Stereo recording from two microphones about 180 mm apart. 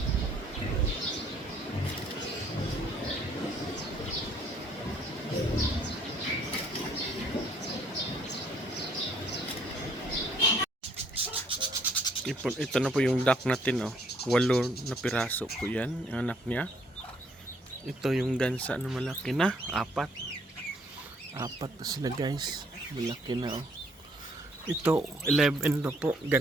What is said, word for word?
Ito na po yung duck natin, oh. Walo na piraso po yan, yung anak niya. Ito yung gansa na malaki na, apat. Apat na sila guys, malaki na, oh. Ito, eleven na po.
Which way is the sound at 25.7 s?
10° right (ahead or behind).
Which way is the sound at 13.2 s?
5° left (ahead or behind).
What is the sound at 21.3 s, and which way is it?
Speech, 20° right (ahead or behind).